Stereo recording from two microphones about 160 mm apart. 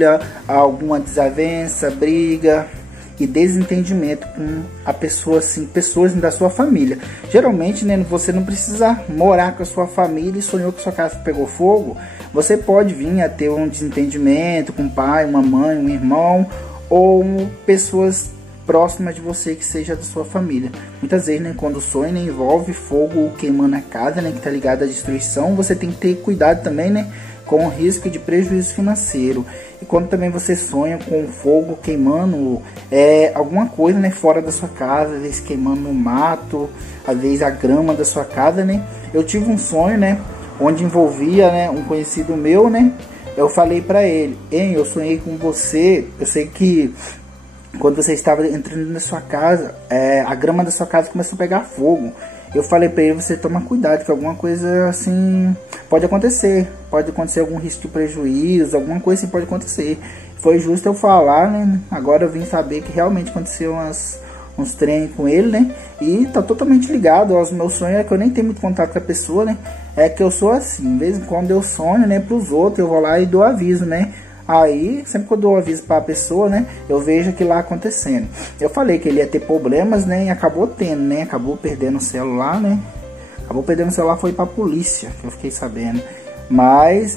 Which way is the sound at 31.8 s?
15° right (ahead or behind).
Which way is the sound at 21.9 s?
10° right (ahead or behind).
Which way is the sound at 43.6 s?
10° right (ahead or behind).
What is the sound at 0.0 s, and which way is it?
Speech, 5° right (ahead or behind).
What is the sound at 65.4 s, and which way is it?
Speech, 15° right (ahead or behind).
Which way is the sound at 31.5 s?
Centre (ahead or behind).